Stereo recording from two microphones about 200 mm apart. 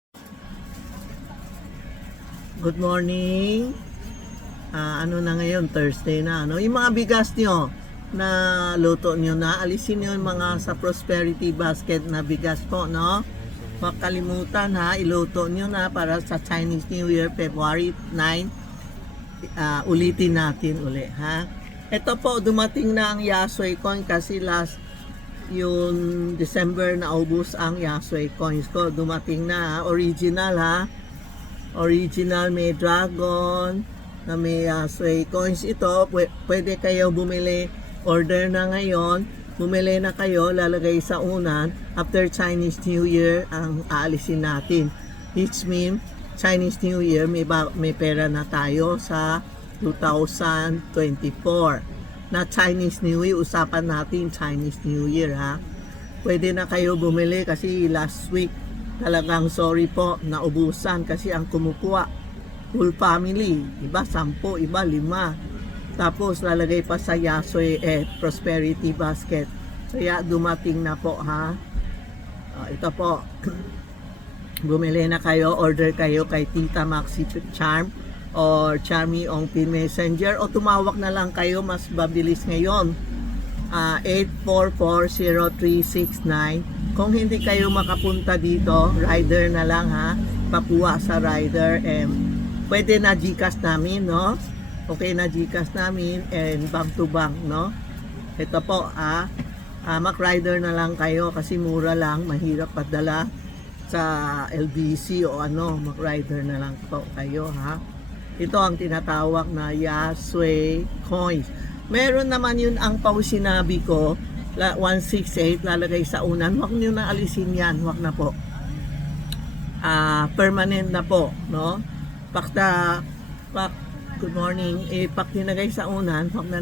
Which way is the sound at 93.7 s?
5° right (ahead or behind).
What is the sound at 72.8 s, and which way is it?
Speech, 5° right (ahead or behind).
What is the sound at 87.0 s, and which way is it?
Speech, 5° right (ahead or behind).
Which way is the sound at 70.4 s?
5° right (ahead or behind).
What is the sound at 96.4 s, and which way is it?
Speech, 5° right (ahead or behind).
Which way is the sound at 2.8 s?
5° right (ahead or behind).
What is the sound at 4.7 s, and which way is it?
Speech, 10° right (ahead or behind).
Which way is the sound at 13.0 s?
10° right (ahead or behind).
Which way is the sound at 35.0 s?
15° right (ahead or behind).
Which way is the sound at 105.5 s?
5° right (ahead or behind).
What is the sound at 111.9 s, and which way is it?
Speech, centre (ahead or behind).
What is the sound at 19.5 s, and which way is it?
Speech, 5° right (ahead or behind).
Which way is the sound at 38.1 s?
5° right (ahead or behind).